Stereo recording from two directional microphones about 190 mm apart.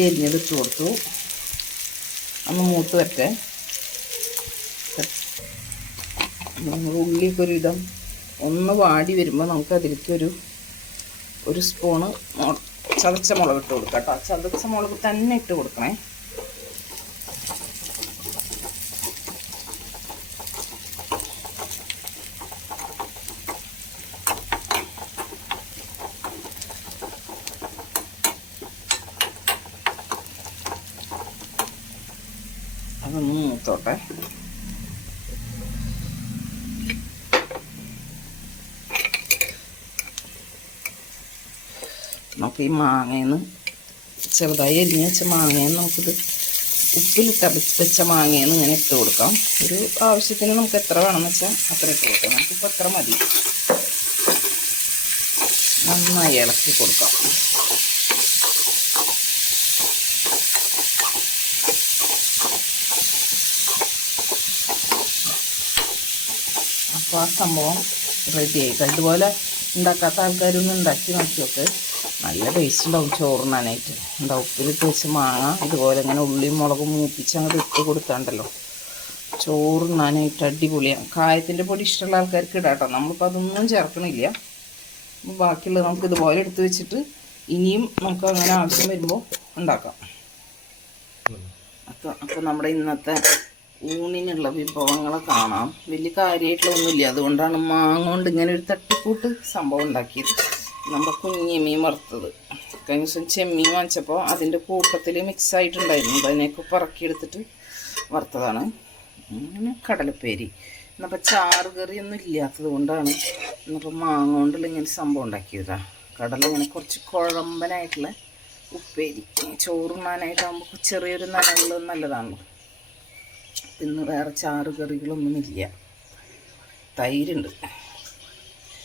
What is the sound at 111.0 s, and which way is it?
Speech, 10° right (ahead or behind).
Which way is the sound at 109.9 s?
Centre (ahead or behind).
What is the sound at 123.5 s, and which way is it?
Speech, 10° right (ahead or behind).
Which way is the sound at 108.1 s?
20° left (ahead or behind).